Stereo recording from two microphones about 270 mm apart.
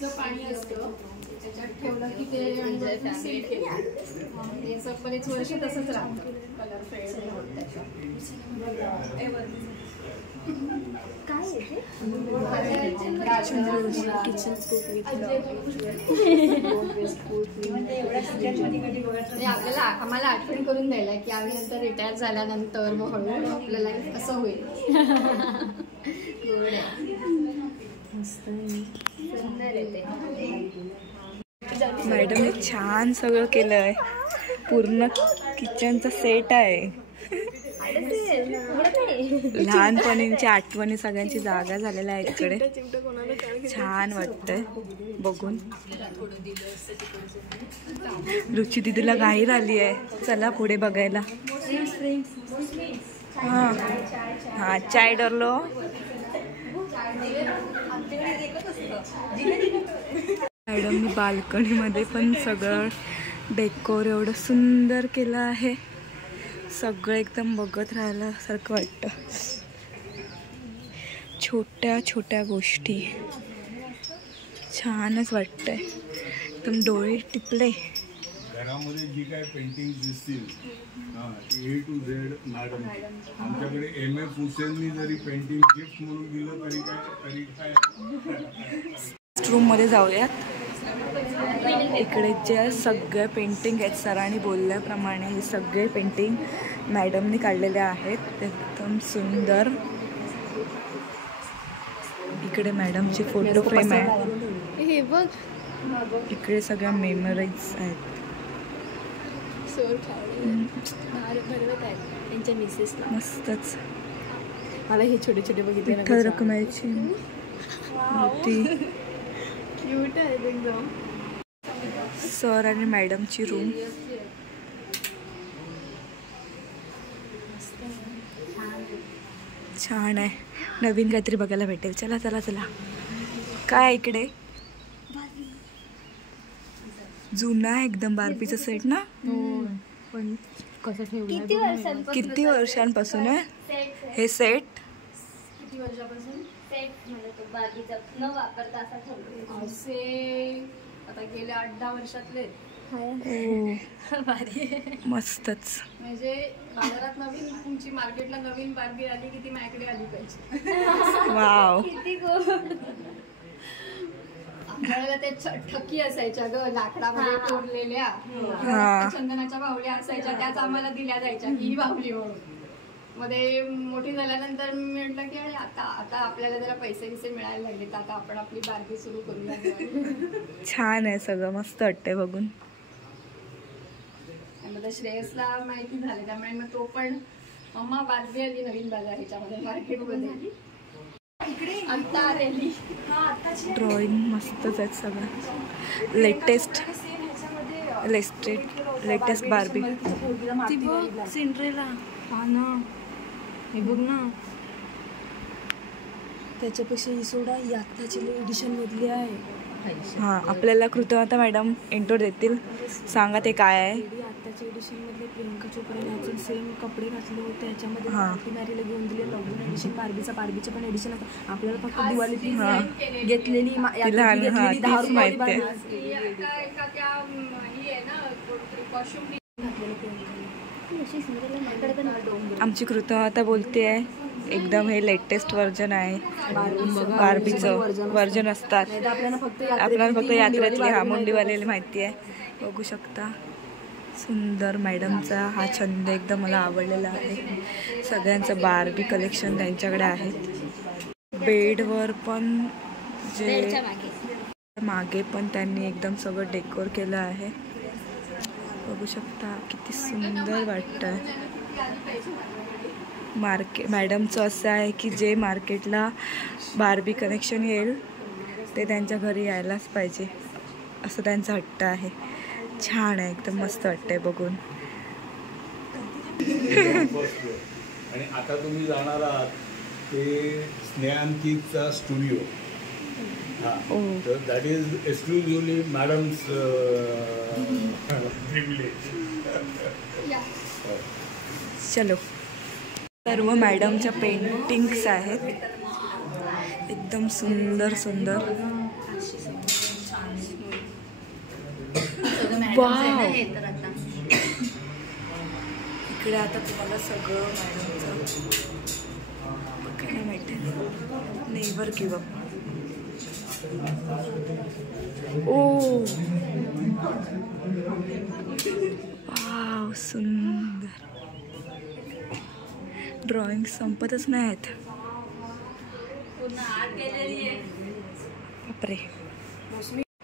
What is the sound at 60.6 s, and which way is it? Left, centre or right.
Speech, centre.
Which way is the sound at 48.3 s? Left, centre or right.
Centre.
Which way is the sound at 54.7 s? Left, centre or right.
Centre.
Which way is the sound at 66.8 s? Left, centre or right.
Centre.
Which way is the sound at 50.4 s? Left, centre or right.
Centre.